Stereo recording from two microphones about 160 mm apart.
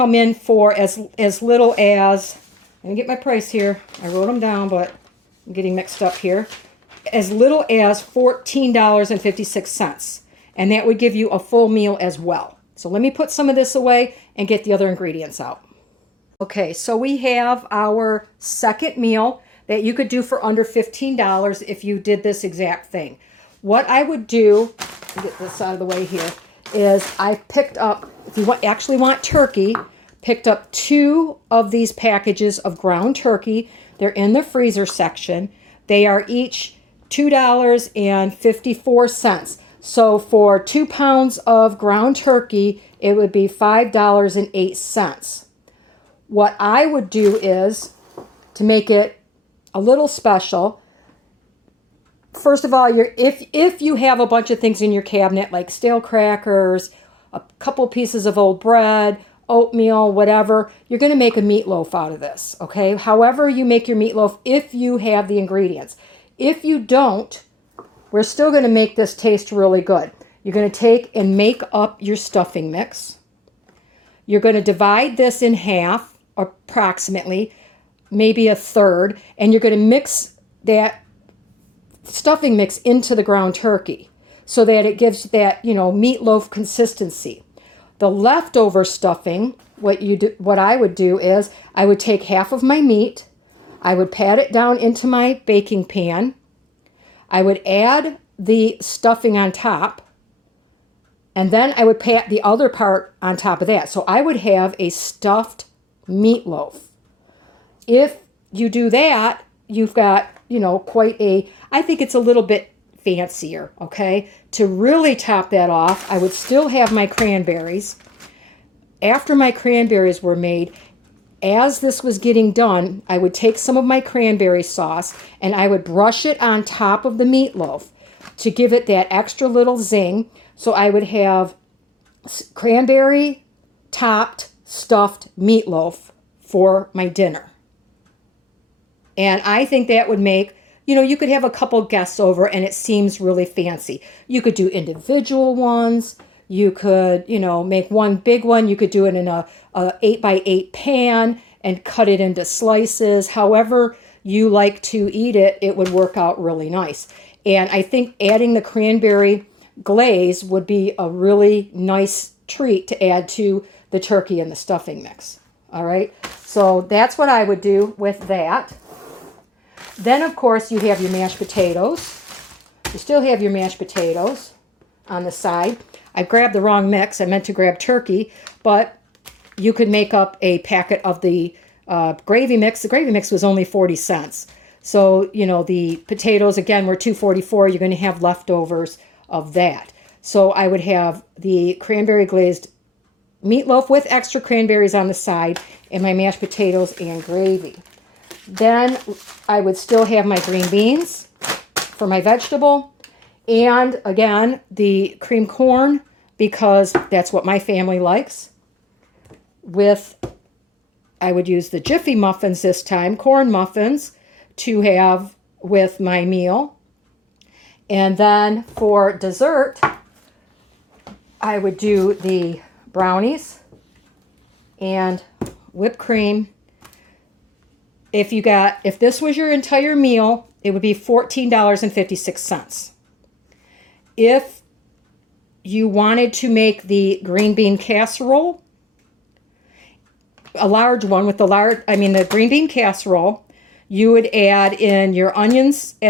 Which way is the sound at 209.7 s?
35° left (ahead or behind).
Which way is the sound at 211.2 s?
50° left (ahead or behind).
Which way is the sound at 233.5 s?
50° left (ahead or behind).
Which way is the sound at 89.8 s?
30° left (ahead or behind).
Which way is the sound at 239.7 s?
50° left (ahead or behind).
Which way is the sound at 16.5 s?
5° left (ahead or behind).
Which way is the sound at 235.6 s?
50° left (ahead or behind).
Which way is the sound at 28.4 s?
35° left (ahead or behind).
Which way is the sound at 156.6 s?
35° left (ahead or behind).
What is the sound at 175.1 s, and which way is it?
Speech, 25° left (ahead or behind).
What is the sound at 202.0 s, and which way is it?
A woman's voice, 30° left (ahead or behind).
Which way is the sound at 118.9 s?
40° left (ahead or behind).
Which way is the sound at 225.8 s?
40° left (ahead or behind).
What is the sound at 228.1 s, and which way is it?
Speech, 50° left (ahead or behind).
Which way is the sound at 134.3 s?
30° left (ahead or behind).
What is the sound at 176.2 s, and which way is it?
Speech, 40° left (ahead or behind).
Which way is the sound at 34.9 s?
50° left (ahead or behind).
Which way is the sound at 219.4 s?
15° left (ahead or behind).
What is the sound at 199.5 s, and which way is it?
Speech, 25° left (ahead or behind).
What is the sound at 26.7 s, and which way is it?
Speech, 25° left (ahead or behind).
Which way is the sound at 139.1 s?
45° left (ahead or behind).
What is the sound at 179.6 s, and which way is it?
Speech, 45° left (ahead or behind).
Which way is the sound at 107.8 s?
25° left (ahead or behind).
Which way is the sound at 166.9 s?
20° left (ahead or behind).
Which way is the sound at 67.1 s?
25° left (ahead or behind).